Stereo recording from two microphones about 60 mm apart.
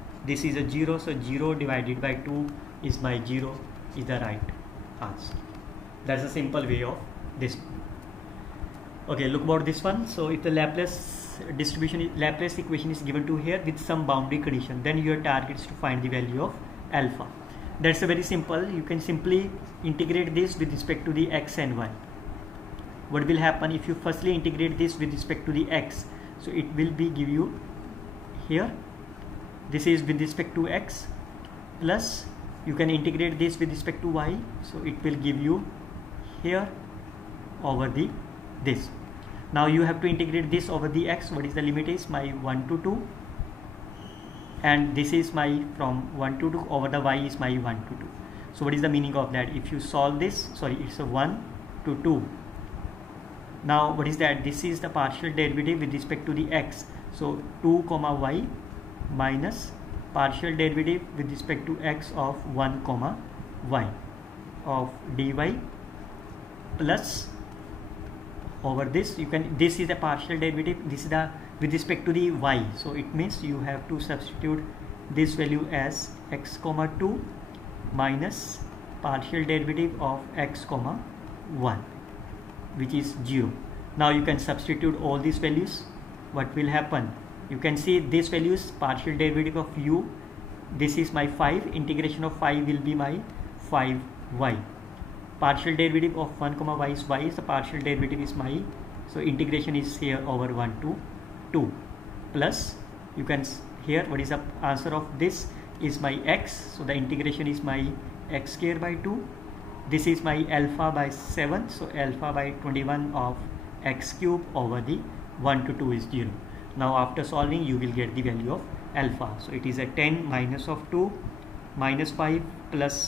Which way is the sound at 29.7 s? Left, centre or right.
Centre.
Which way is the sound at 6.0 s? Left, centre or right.
Centre.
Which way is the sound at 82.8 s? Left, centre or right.
Centre.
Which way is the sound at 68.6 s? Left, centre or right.
Centre.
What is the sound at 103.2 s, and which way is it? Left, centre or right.
Speech, centre.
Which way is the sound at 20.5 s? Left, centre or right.
Centre.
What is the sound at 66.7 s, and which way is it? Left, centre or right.
Speech, centre.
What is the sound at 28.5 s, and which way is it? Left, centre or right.
A man's voice, centre.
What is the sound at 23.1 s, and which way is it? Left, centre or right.
A man's voice, centre.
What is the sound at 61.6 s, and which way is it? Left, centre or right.
Speech, centre.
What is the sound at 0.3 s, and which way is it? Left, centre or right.
Speech, centre.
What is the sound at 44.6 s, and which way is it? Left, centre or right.
Speech, centre.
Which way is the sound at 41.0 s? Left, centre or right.
Centre.